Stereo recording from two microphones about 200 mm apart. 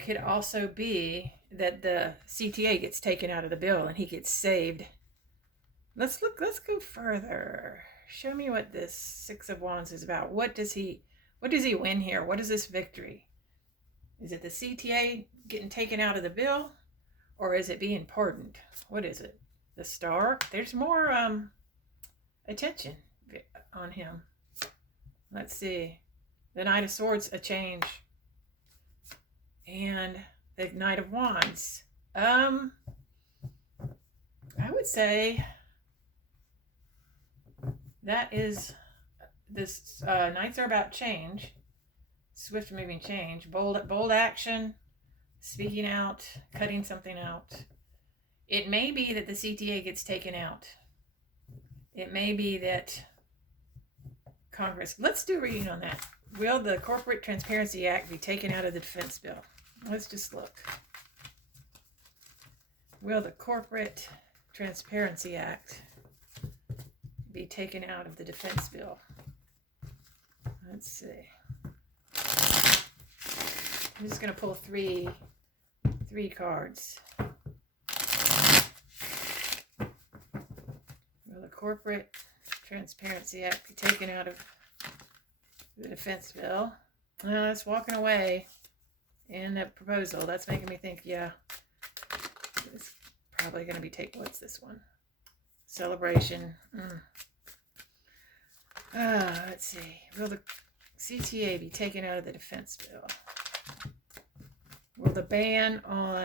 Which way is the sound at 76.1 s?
50° right (ahead or behind).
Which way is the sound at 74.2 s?
50° right (ahead or behind).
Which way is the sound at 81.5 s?
50° right (ahead or behind).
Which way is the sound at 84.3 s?
5° right (ahead or behind).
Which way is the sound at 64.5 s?
50° right (ahead or behind).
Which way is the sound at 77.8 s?
5° right (ahead or behind).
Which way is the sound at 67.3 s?
50° right (ahead or behind).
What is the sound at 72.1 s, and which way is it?
Shuffling cards, 5° right (ahead or behind).